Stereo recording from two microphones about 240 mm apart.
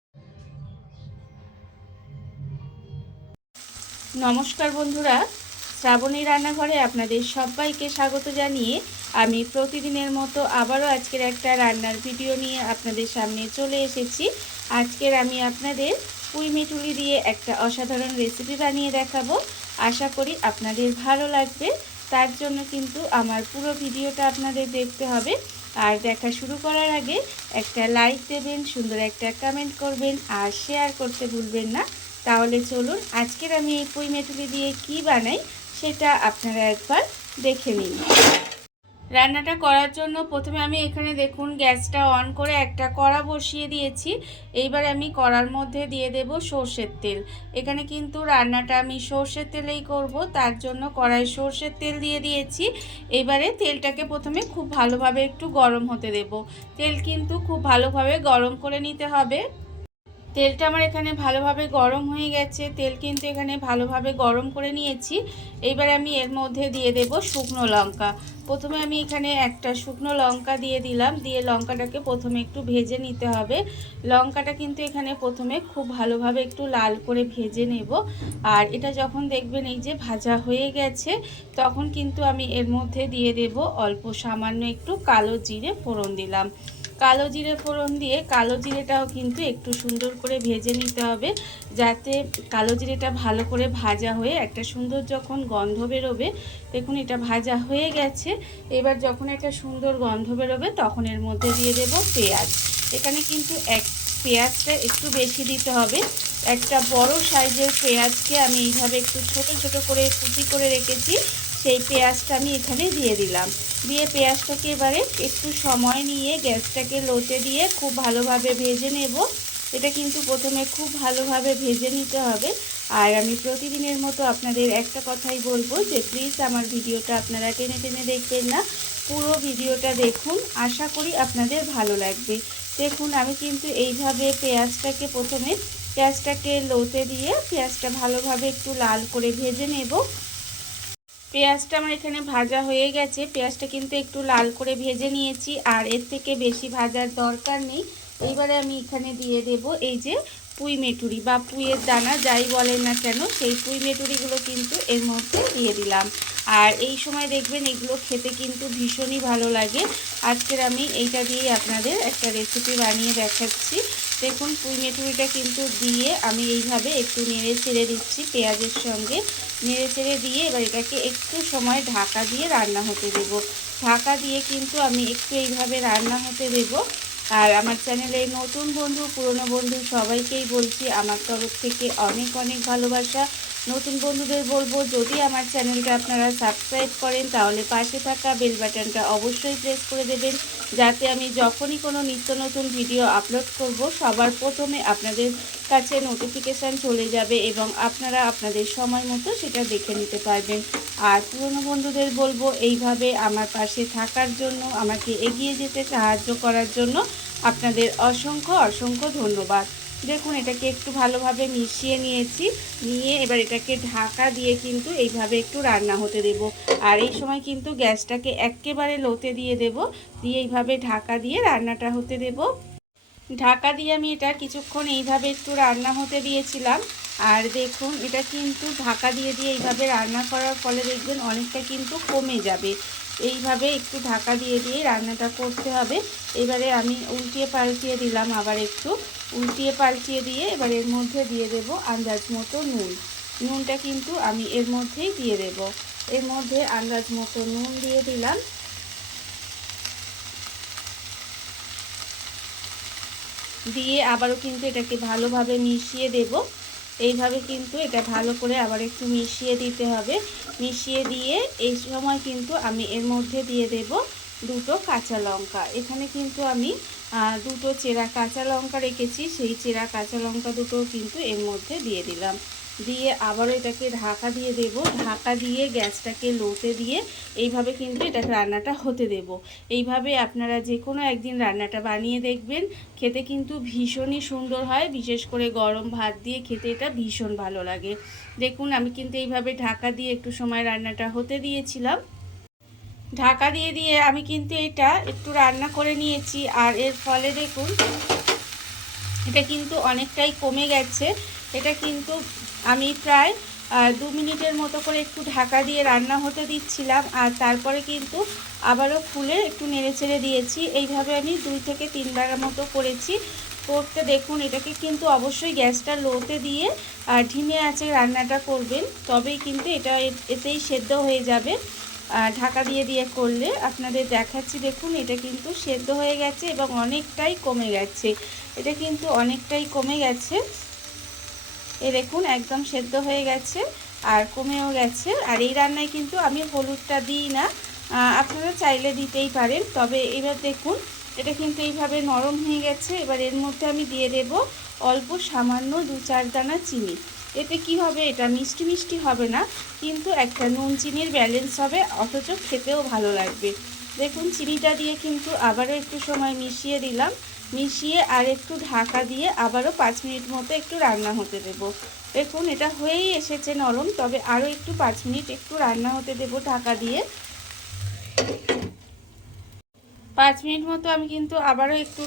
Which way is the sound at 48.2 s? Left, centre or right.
Centre.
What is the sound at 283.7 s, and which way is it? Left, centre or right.
A woman's voice, centre.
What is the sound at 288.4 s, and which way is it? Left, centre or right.
A woman's voice, centre.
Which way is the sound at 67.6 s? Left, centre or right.
Centre.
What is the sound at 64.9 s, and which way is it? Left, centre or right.
A woman's voice, centre.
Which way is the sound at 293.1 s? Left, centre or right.
Centre.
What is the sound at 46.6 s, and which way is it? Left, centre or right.
A woman's voice, centre.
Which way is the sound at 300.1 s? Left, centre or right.
Centre.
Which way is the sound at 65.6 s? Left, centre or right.
Left.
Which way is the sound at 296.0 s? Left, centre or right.
Centre.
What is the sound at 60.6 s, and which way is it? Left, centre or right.
A woman's voice, centre.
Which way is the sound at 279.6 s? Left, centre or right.
Centre.